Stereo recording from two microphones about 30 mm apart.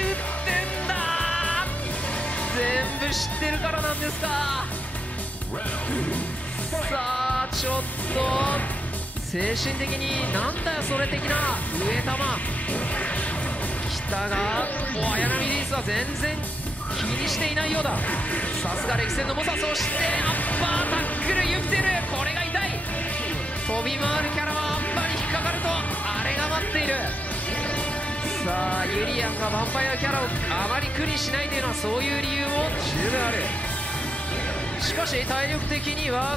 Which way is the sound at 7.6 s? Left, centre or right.
Left.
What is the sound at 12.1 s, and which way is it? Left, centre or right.
Music, left.